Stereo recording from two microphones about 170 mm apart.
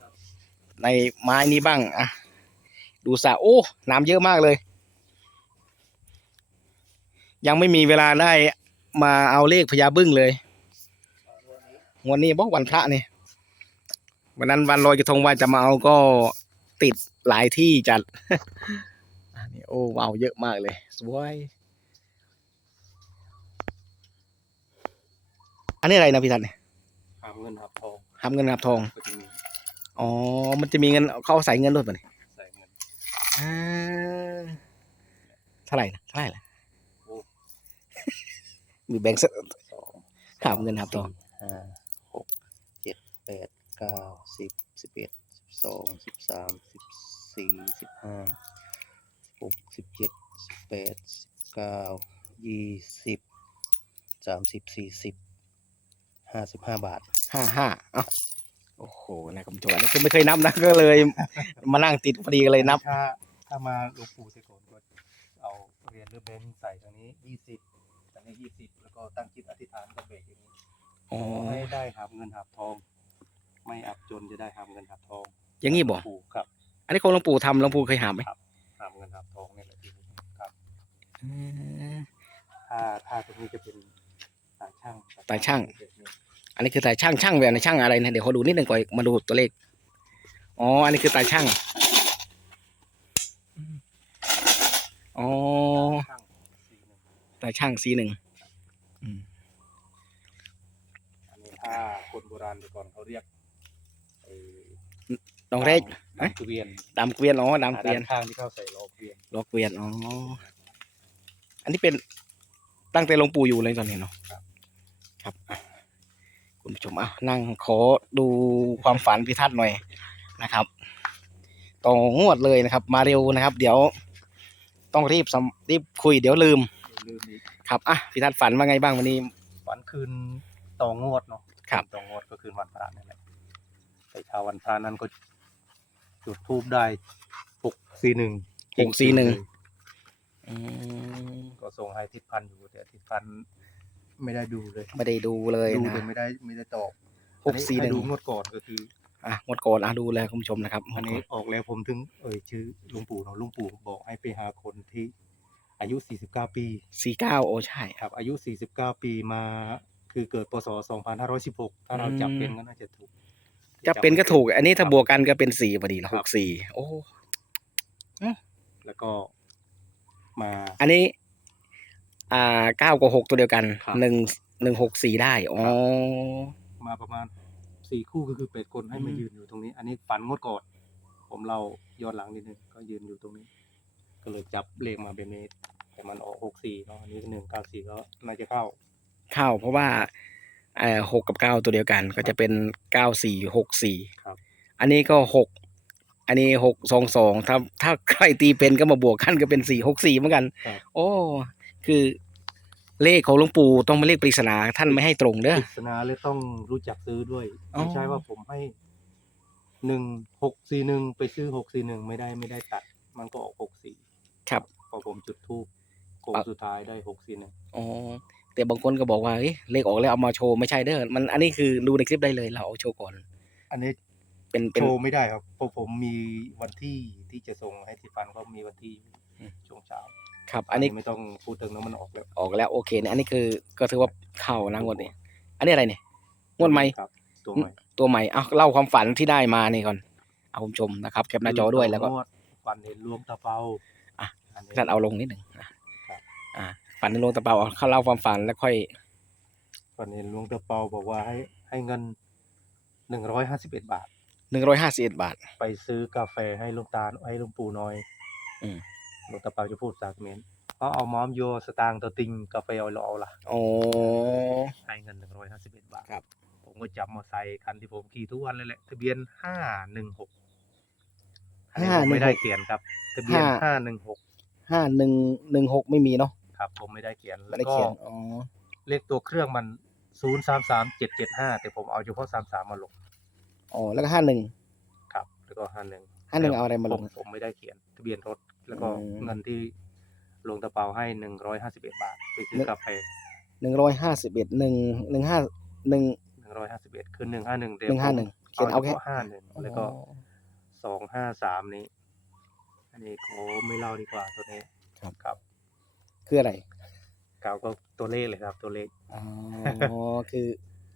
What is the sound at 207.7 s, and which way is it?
Speech, 10° left (ahead or behind).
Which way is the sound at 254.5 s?
5° left (ahead or behind).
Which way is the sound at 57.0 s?
15° left (ahead or behind).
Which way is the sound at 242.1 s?
30° left (ahead or behind).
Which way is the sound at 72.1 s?
5° left (ahead or behind).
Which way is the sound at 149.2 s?
10° left (ahead or behind).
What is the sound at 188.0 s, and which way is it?
Speech, 45° left (ahead or behind).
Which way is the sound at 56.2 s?
30° left (ahead or behind).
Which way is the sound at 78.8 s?
10° left (ahead or behind).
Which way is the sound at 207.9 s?
20° left (ahead or behind).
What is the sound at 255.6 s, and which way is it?
Speech, 25° left (ahead or behind).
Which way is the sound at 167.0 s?
10° left (ahead or behind).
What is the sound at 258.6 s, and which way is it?
Chicken, 5° left (ahead or behind).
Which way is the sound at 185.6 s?
35° left (ahead or behind).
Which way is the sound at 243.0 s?
15° left (ahead or behind).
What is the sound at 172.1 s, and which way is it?
Speech, 10° left (ahead or behind).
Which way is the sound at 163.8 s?
10° left (ahead or behind).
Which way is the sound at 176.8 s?
30° left (ahead or behind).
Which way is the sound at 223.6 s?
40° left (ahead or behind).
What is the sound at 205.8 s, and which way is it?
Speech, 30° left (ahead or behind).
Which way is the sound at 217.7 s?
15° left (ahead or behind).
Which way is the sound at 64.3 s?
5° left (ahead or behind).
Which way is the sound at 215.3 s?
20° left (ahead or behind).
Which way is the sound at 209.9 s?
30° left (ahead or behind).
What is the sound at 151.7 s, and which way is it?
Speech, 45° left (ahead or behind).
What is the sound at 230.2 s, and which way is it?
Speech, 5° left (ahead or behind).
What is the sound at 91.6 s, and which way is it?
Coin, 30° left (ahead or behind).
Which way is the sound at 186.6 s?
40° left (ahead or behind).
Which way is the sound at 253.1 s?
30° left (ahead or behind).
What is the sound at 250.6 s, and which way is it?
Speech, 40° left (ahead or behind).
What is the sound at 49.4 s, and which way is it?
Speech, 25° left (ahead or behind).